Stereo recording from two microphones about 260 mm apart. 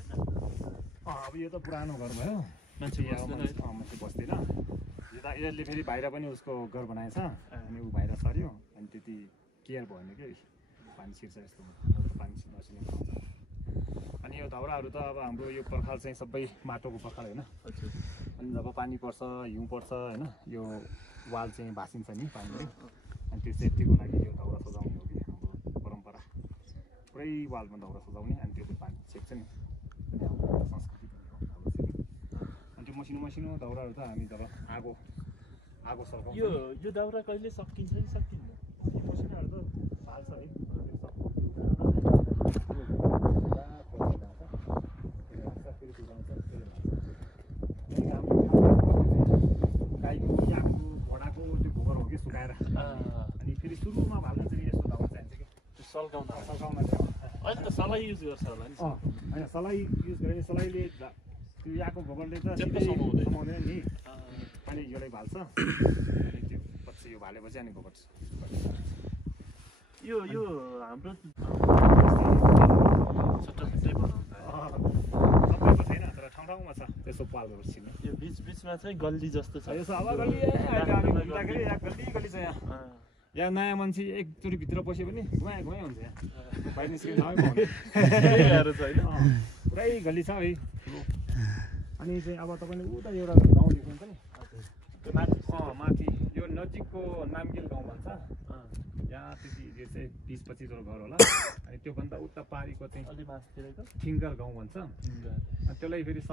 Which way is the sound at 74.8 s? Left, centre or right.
Right.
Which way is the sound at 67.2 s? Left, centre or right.
Centre.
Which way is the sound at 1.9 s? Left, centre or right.
Centre.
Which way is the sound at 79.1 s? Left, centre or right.
Centre.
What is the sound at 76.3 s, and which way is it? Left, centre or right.
Speech, left.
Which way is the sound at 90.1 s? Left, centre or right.
Left.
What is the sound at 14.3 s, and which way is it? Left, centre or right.
Speech, centre.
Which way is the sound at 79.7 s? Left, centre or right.
Centre.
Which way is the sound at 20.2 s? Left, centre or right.
Centre.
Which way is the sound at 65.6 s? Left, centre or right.
Centre.